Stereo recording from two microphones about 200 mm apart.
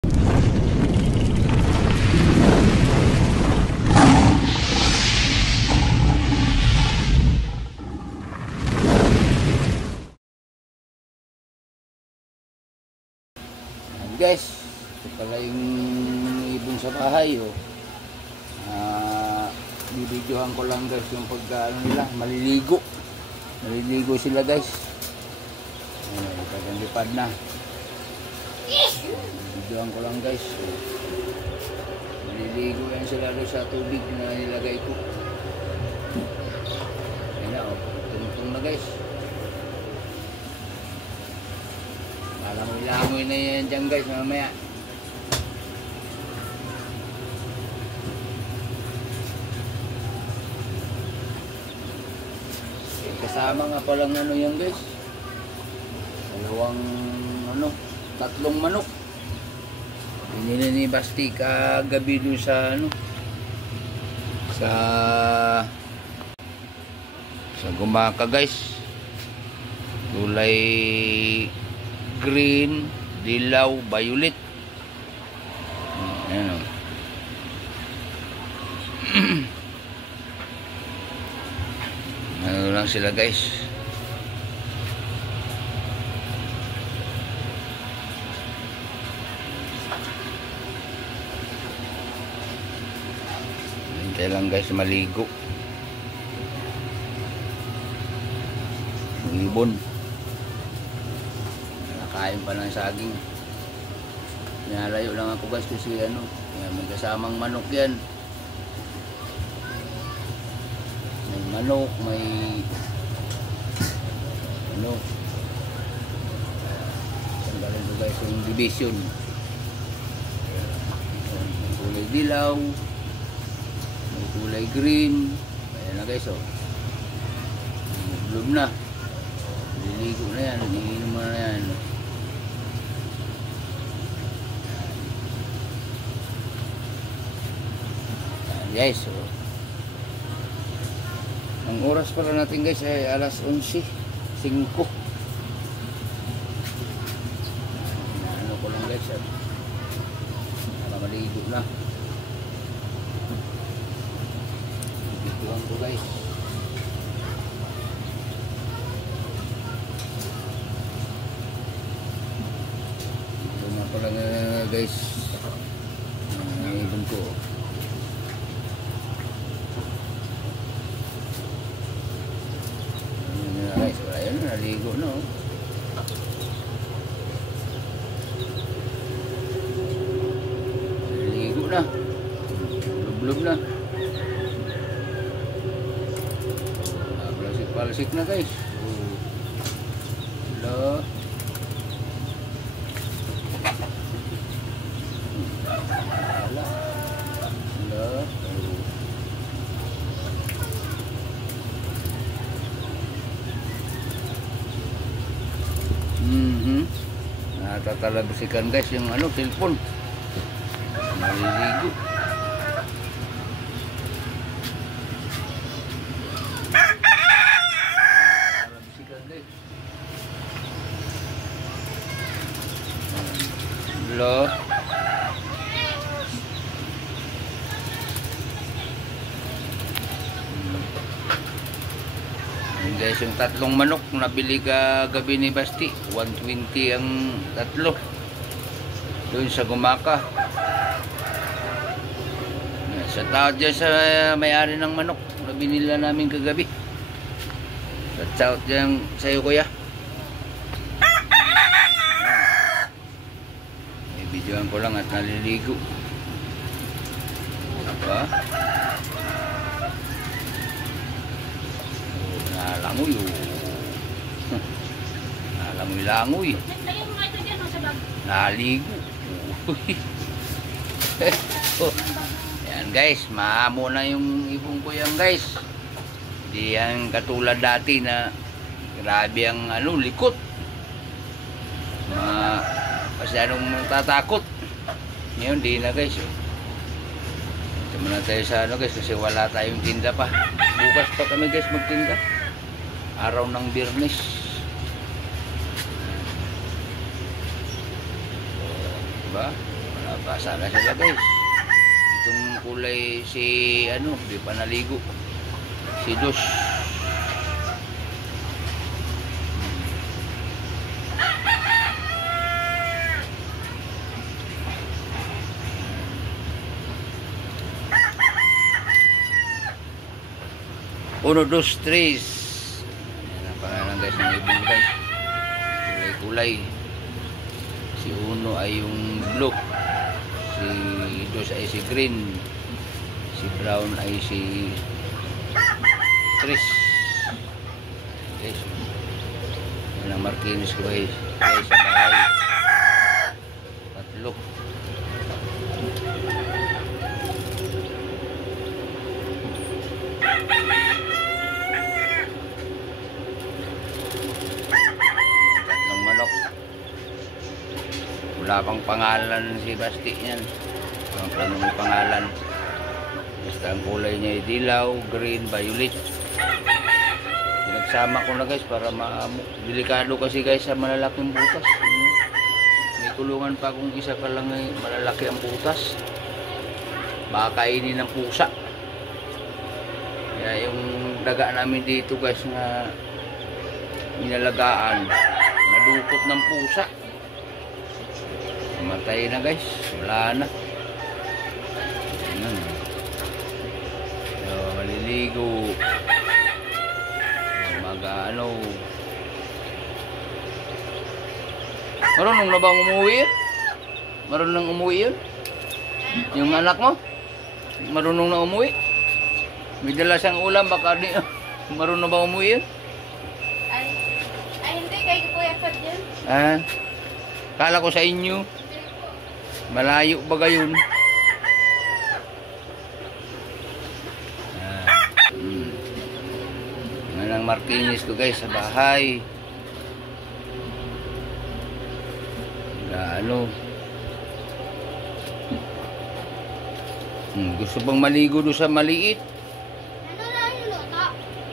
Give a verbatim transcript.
Guys, ito pala yung ibon sa bahay, oh. Uh, bibidyohan ko lang guys yung pagkaano nila, maliligo. Maliligo sila guys. Ayan, ipad-lipad na. Bibidyohan ko lang guys. So, maliligo yan sila doon sa tubig na nilagay ko. Ayan na, oh. Tungtong na guys. Langoy-langoy na yan dyan guys mamaya. Eh, kasama nga palang ano yan guys. Dalawang ano, tatlong manok. Binili ni Basti kagabi doon sa ano, sa sa Gumaka guys. Kulay green, dilaw, violet. Ayan o. Ano lang sila guys. Hintay lang guys maligo. Ibon. Kain pa ng saging. Nalayo lang ako guys kasi ano, may kasamang manok yan. May manok, may ano, tanggalin ko guys yung division. May kulay dilaw, may kulay green. Ayan na guys, oh. Bloom na. Liligo na yan, iniinom na yan. Guys, so ang oras pala natin guys ay alas onse singko. Ano ko lang guys, para maligo na. Bibituan ko guys. Ito na pala nga guys ang ibon ko. Naligo no. Naligo na. Blub-blub na. Palsik-palsik na guys. Hello. Hello. Mm-hmm. Natatalabisikan guys yung ano, cellphone. Maliligo. Talabisikan guys. Hello. Guys, yung tatlong manok nabili ka gabi ni Basti, one twenty ang tatlo. doon sa Gumaka. Sa tao dyan sa may-ari ng manok na binila namin kagabi. Shout out dyan sa'yo, kuya. May videoan ko lang at naliligo. Apa? Oh, nalangoy oh. Nalangoy-langoy. Naligo. Oh. Yan guys, maamo na yung ibong ko yan guys. Hindi yan katulad dati na grabe ang ano, likot. Ma masyadong tatakot. Ngayon di na guys. Ito muna tayo sa ano guys kasi wala tayong tinda pa. Bukas pa kami guys magtinda. Araw ng Biyernes. Diba? Wala pa sana sila guys. Itong kulay si ano, di pa naligo. Si Dos. Uno, dos, tres. Yan ang pangalan guys ng ibon guys. Kulay-kulay. Si Uno ay yung blue. Si Dos ay si green. Si Brown ay si Tres. Guys. Yan ang markinis ko guys. Guys sa bahay. Tatlo. Tatlong manok. Wala pang pangalan si Basti yan. Ang tanong pangalan. Basta ang kulay niya ay dilaw, green, violet. Pinagsama ko na guys para maamo. Delikado kasi guys sa malalaking butas. May tulungan pa kung isa ka lang ay malalaki ang butas. Baka kainin ng pusa. Kaya yung daga namin dito guys na inalagaan, nadukot ng pusa. Matay na guys, wala na. Ayan. So, maliligo. Mag-ano. Marunong na bang umuwi yun? Marunong umuwi yun? Yung anak mo? Marunong na umuwi? May dala siyang ulam, baka di, marunong na bang umuwi yun? Ay, ay hindi, kayo po yakad yun. Ah, kala ko sa inyo. Malayo ba gayon? Ah. Hmm. Yan ang markinis ko guys sa bahay. Ano? Hmm, gusto bang maligo doon sa maliit?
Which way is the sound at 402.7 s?
25° right (ahead or behind).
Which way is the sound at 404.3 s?
20° right (ahead or behind).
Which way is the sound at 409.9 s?
10° left (ahead or behind).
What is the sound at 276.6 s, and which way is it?
Speech, 5° left (ahead or behind).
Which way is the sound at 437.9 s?
10° left (ahead or behind).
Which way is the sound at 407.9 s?
5° left (ahead or behind).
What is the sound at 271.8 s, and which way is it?
Speech, 10° left (ahead or behind).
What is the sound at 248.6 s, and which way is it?
Speech, 5° left (ahead or behind).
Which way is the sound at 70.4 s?
5° left (ahead or behind).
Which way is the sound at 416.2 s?
10° left (ahead or behind).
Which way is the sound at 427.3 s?
5° left (ahead or behind).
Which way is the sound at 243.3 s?
Centre (ahead or behind).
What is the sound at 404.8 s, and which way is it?
Speech, centre (ahead or behind).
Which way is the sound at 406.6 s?
Centre (ahead or behind).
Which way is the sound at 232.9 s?
5° left (ahead or behind).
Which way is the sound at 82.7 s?
10° left (ahead or behind).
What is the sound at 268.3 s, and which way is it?
Speech, 5° left (ahead or behind).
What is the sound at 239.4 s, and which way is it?
Speech, 5° left (ahead or behind).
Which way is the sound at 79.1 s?
5° left (ahead or behind).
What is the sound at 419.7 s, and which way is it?
Speech, 10° left (ahead or behind).